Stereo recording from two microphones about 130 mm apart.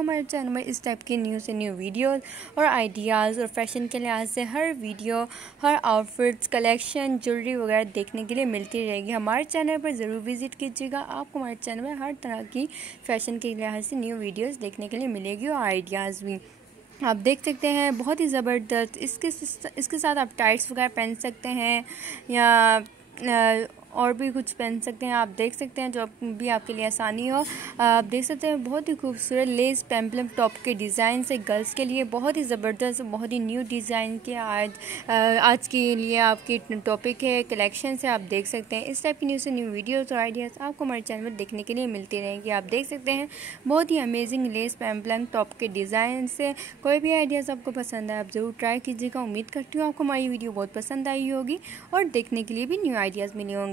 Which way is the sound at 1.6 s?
10° right (ahead or behind).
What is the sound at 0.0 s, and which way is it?
A woman's voice, 20° right (ahead or behind).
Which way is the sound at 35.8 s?
20° right (ahead or behind).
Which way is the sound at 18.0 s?
15° right (ahead or behind).